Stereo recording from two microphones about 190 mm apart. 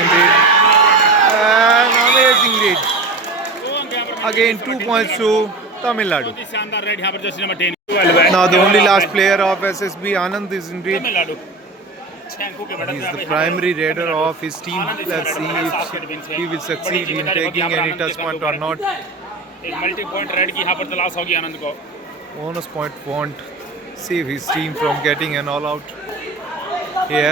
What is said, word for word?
And amazing lead. Again, two points to Tamil Nadu. Now the only last player of S S B, Anand, is indeed. He is the primary raider of his team. Let's see if he will succeed in taking any touch point or not. Bonus point won't save his team from getting an all out. Here.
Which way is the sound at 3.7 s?
65° left (ahead or behind).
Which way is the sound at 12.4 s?
50° left (ahead or behind).